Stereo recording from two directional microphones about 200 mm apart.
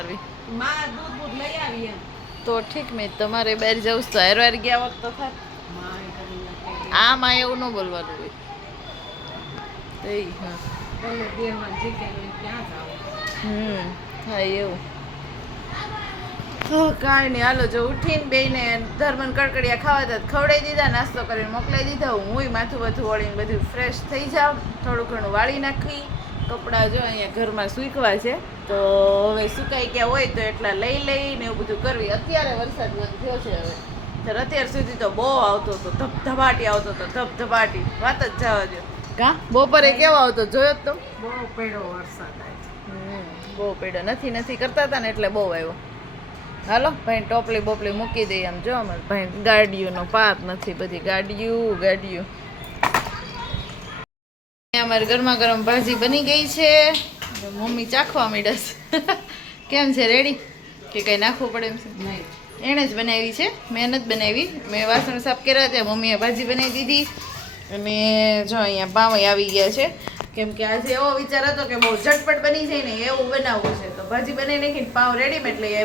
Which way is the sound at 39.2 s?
40° right (ahead or behind).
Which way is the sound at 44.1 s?
10° right (ahead or behind).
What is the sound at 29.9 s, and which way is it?
A woman's voice, 5° right (ahead or behind).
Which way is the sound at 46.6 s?
5° right (ahead or behind).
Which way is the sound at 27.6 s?
5° left (ahead or behind).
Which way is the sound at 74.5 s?
Centre (ahead or behind).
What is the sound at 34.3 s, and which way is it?
A woman's voice, 5° right (ahead or behind).